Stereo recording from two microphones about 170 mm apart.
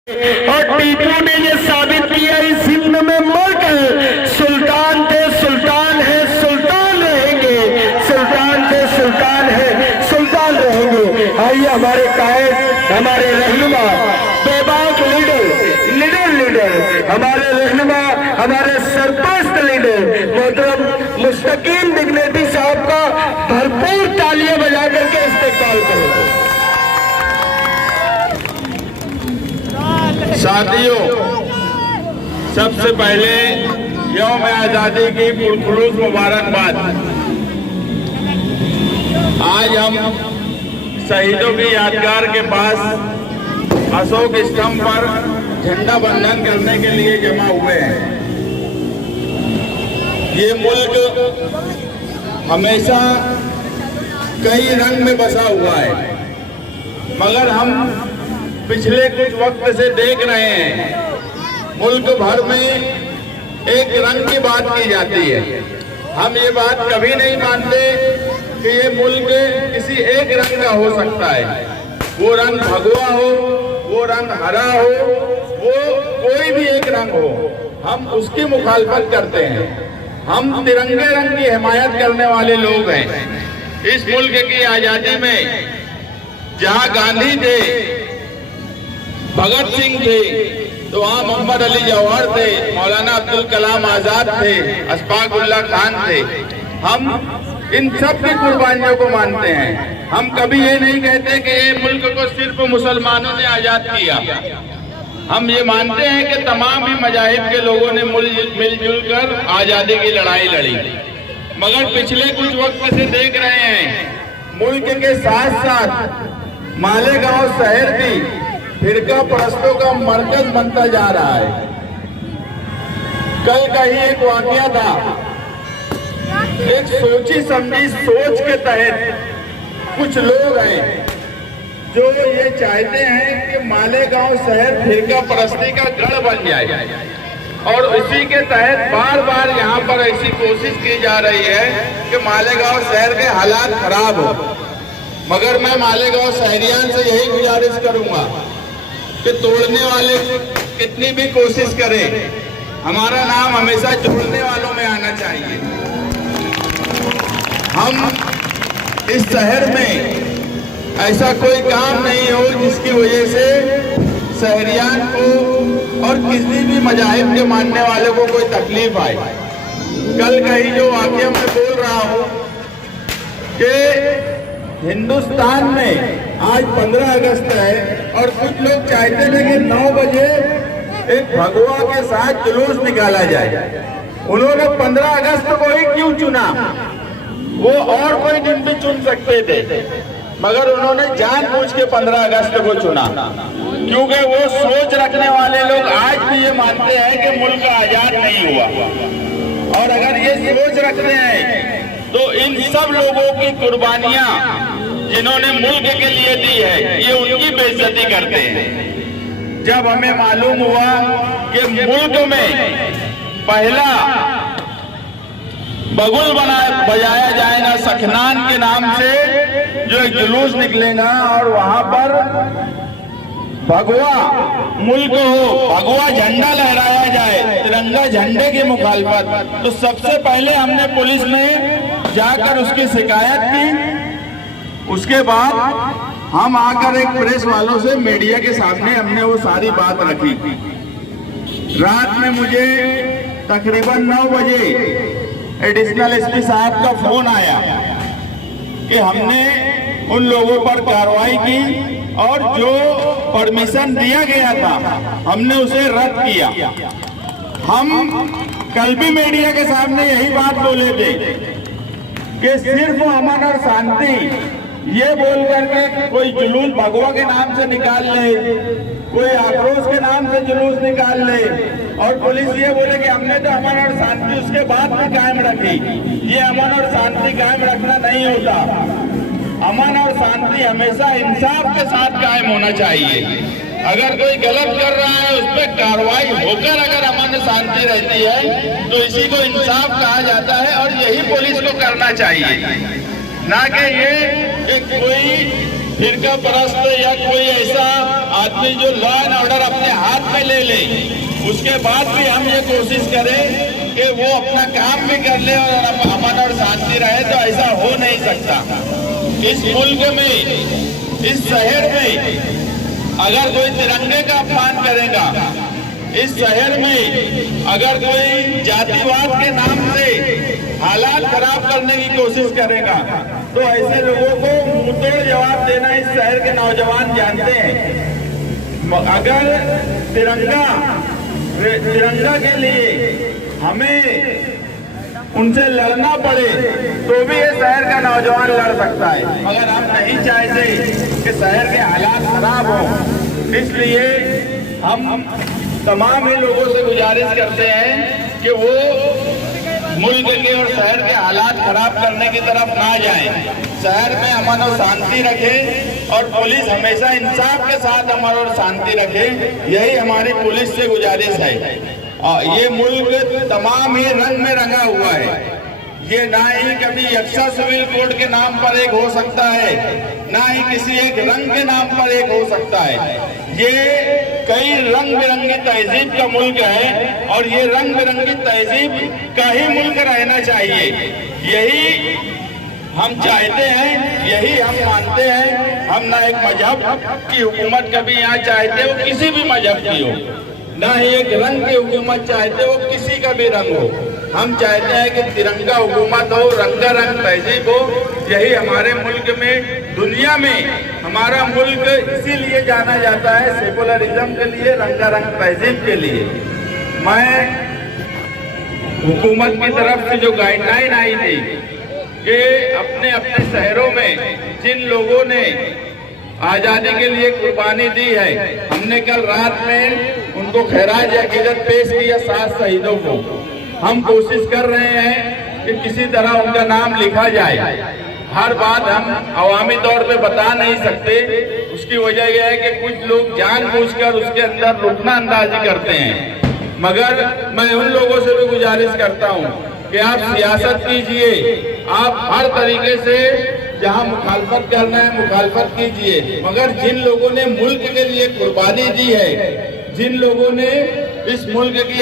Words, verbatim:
और टीपू ने ये साबित किया इस हिंद में मरकर सुल्तान थे सुल्तान है सुल्तान रहेंगे, सुल्तान थे सुल्तान है सुल्तान रहेंगे। आइए हमारे कायद, हमारे रहनुमा, बेबाक लीडर, लीडर लीडर हमारे रहनुमा, हमारे सरपरस्त लीडर मोहतरम मुस्तकीम दिग्नेटी साहब का भरपूर तालियां बजा करके इस्तेकबाल करेंगे। साथियों, सबसे पहले यौम आजादी की पुरखुलूस मुबारकबाद। आज हम शहीदों की यादगार के पास अशोक स्तंभ पर झंडा बंधन करने के लिए जमा हुए हैं। ये मुल्क हमेशा कई रंग में बसा हुआ है, मगर हम पिछले कुछ वक्त से देख रहे हैं मुल्क भर में एक रंग की बात की जाती है। हम ये बात कभी नहीं मानते कि ये मुल्क किसी एक रंग का हो सकता है। वो रंग भगवा हो, वो रंग हरा हो, वो कोई भी एक रंग हो, हम उसकी मुखालफत करते हैं। हम तिरंगे रंग की हिमायत करने वाले लोग हैं। इस मुल्क की आजादी में जहां गांधी थे, भगत सिंह थे, तो वहाँ मोहम्मद अली जौहर थे, मौलाना अब्दुल कलाम आजाद थे, अशफाक उल्लाह खान थे। हम इन सब की कुर्बानियों को मानते हैं। हम कभी ये नहीं कहते कि ये मुल्क को सिर्फ मुसलमानों ने आजाद किया। हम ये मानते हैं कि तमाम ही मजाहिब के लोगों ने मिलजुल कर आजादी की लड़ाई लड़ी। मगर पिछले कुछ वक्त से देख रहे हैं मुल्क के साथ साथ मालेगांव शहर भी फिरका परस्तों का मरकज बनता जा रहा है। कल का ही एक वाकया था, एक सोची समझी सोच के तहत कुछ लोग हैं जो ये चाहते हैं कि मालेगांव शहर फिरका परस्ती का गढ़ बन जाए, और इसी के तहत बार बार यहाँ पर ऐसी कोशिश की जा रही है कि मालेगांव शहर के हालात खराब हो। मगर मैं मालेगांव शहरियान से यही गुजारिश करूंगा कि तोड़ने वाले कितनी भी कोशिश करें, हमारा नाम हमेशा जोड़ने वालों में आना चाहिए। हम इस शहर में ऐसा कोई काम नहीं हो जिसकी वजह से शहरियान को और किसी भी मजाहिब के मानने वाले को कोई तकलीफ आए। कल का ही जो वाकया मैं बोल रहा हूँ कि हिंदुस्तान में आज पंद्रह अगस्त है और कुछ लोग चाहते थे कि नौ बजे एक भगवा के साथ जुलूस निकाला जाए। उन्होंने पंद्रह अगस्त को ही क्यों चुना? वो और कोई दिन भी चुन सकते थे, मगर उन्होंने जानबूझ के पंद्रह अगस्त को चुना, क्योंकि वो सोच रखने वाले लोग आज भी ये मानते हैं कि मुल्क आजाद नहीं हुआ। और अगर ये सोच रखते हैं तो इन सब लोगों की कुर्बानियां जिन्होंने मुल्क के लिए दी है, ये उनकी बेइज्जती करते हैं। जब हमें मालूम हुआ कि मुल्क में पहला बगुल बनाया बजाया जाएगा सखनान के नाम से, जो एक जुलूस निकलेगा और वहां पर भगवा मुल्क हो, भगवा झंडा लहराया जाए, तिरंगा झंडे की मुखालफत, तो सबसे पहले हमने पुलिस में जाकर उसकी शिकायत की। उसके बाद हम आकर एक प्रेस वालों से मीडिया के सामने हमने वो सारी बात रखी। रात में मुझे तकरीबन नौ बजे एडिशनल एसपी साहब का फोन आया कि हमने उन लोगों पर कार्रवाई की और जो परमिशन दिया गया था हमने उसे रद्द किया। हम कल भी मीडिया के सामने यही बात बोले थे कि सिर्फ अमन और शांति ये बोल करके कोई जुलूस भगवा के नाम से निकाल ले, कोई आक्रोश के नाम से जुलूस निकाल ले और पुलिस ये बोले कि हमने तो अमन और शांति उसके बाद में कायम रखी। ये अमन और शांति कायम रखना नहीं होता। अमन और शांति हमेशा इंसाफ के साथ कायम होना चाहिए। अगर कोई गलत कर रहा है उस पर कार्रवाई होकर अगर अमन शांति रहती है तो इसी को इंसाफ कहा जाता है और यही पुलिस को करना चाहिए, ना कि ये कि कोई फिरका परस्त या कोई ऐसा आदमी जो लॉ एंड ऑर्डर अपने हाथ में ले ले उसके बाद भी हम ये कोशिश करें कि वो अपना काम भी कर ले और अमन और शांति रहे, तो ऐसा हो नहीं सकता। इस मुल्क में, इस शहर में अगर कोई तिरंगे का अपमान करेगा, इस शहर में अगर कोई जातिवाद के नाम से हालात खराब करने की कोशिश करेगा तो ऐसे लोगों को मुंहतोड़ जवाब देना इस शहर के नौजवान जानते हैं। अगर तिरंगा तिरंगा के लिए हमें उनसे लड़ना पड़े तो भी ये शहर का नौजवान लड़ सकता है, मगर हम नहीं चाहते कि शहर के हालात खराब हों। इसलिए हम तमाम ही लोगों से गुजारिश करते हैं कि वो मुल्क के और शहर के हालात खराब करने की तरफ ना जाएं। शहर में अमन और शांति रखें और पुलिस हमेशा इंसाफ के साथ अमन और शांति रखे, यही हमारी पुलिस से गुजारिश है। और ये मुल्क तमाम ही रंग में रंगा हुआ है। ये ना ही कभी यक्षा सिविल कोड के नाम पर एक हो सकता है, ना ही किसी एक रंग के नाम पर एक हो सकता है। ये कई रंग बिरंगी तहजीब का मुल्क है और ये रंग बिरंगी तहजीब का ही मुल्क रहना चाहिए। यही हम चाहते हैं, यही हम मानते हैं। हम ना एक मजहब की हुकूमत कभी यहाँ चाहते हो किसी भी मजहब की हो, ना ही एक रंग की हुकूमत चाहते हो किसी का भी रंग हो। हम चाहते हैं कि तिरंगा हुकूमत हो, रंगा रंग तहजीब हो। यही हमारे मुल्क में, दुनिया में हमारा मुल्क इसीलिए जाना जाता है, सेकुलरिज्म के लिए, रंगा रंग तहजीब के लिए। मैं हुकूमत की तरफ से जो गाइडलाइन आई थी कि अपने अपने शहरों में जिन लोगों ने आज़ादी के लिए कुर्बानी दी है, हमने कल रात में उनको खैराज अकीदत पेश किया सात शहीदों को। हम कोशिश कर रहे हैं कि किसी तरह उनका नाम लिखा जाए। हर बात हम अवामी तौर पे बता नहीं सकते, उसकी वजह यह है कि कुछ लोग जानबूझकर उसके अंदर रुकना अंदाजी करते हैं। मगर मैं उन लोगों से भी गुजारिश करता हूं कि आप सियासत कीजिए, आप हर तरीके से जहां मुखालफत करना है मुखालफत कीजिए, मगर जिन लोगों ने मुल्क के लिए कुर्बानी दी है, जिन लोगों ने इस मुल्क की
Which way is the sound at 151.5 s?
15° right (ahead or behind).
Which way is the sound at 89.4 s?
30° right (ahead or behind).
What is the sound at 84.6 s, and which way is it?
Speech, 5° right (ahead or behind).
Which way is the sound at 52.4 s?
35° left (ahead or behind).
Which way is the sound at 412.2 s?
25° right (ahead or behind).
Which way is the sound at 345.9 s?
45° right (ahead or behind).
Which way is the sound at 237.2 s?
20° left (ahead or behind).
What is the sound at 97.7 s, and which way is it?
A man's voice, 30° right (ahead or behind).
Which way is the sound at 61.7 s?
25° right (ahead or behind).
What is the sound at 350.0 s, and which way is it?
Speech, 25° right (ahead or behind).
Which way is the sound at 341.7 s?
40° left (ahead or behind).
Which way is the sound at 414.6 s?
30° right (ahead or behind).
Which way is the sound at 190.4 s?
20° left (ahead or behind).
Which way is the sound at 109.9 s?
10° right (ahead or behind).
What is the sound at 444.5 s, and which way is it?
A man's voice, 55° right (ahead or behind).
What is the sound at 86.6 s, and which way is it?
A man's voice, 20° right (ahead or behind).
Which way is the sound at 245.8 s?
20° right (ahead or behind).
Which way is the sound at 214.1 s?
35° right (ahead or behind).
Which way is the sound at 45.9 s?
30° left (ahead or behind).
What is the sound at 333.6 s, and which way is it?
Speech, 45° right (ahead or behind).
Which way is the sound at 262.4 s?
45° right (ahead or behind).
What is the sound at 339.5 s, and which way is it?
Speech, 40° left (ahead or behind).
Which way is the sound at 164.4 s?
5° right (ahead or behind).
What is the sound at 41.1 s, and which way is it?
A man's voice, 10° right (ahead or behind).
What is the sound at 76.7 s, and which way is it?
A man's voice, 30° right (ahead or behind).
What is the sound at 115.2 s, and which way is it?
A man's voice, 25° right (ahead or behind).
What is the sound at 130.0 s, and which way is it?
Speech, 30° right (ahead or behind).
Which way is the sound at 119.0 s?
25° right (ahead or behind).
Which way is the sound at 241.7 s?
70° left (ahead or behind).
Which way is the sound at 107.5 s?
30° right (ahead or behind).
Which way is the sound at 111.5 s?
35° right (ahead or behind).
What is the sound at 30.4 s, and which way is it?
Speech, 25° right (ahead or behind).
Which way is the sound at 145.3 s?
35° right (ahead or behind).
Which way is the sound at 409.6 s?
20° right (ahead or behind).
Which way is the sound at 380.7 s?
45° right (ahead or behind).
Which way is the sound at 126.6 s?
35° right (ahead or behind).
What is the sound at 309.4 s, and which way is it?
A man's voice, 40° right (ahead or behind).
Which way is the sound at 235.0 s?
10° left (ahead or behind).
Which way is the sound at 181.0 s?
20° left (ahead or behind).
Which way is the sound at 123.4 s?
35° right (ahead or behind).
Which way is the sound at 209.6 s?
65° right (ahead or behind).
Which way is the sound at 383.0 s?
45° right (ahead or behind).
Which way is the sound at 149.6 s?
40° right (ahead or behind).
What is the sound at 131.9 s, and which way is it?
A man's voice, 50° right (ahead or behind).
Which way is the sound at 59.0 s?
10° right (ahead or behind).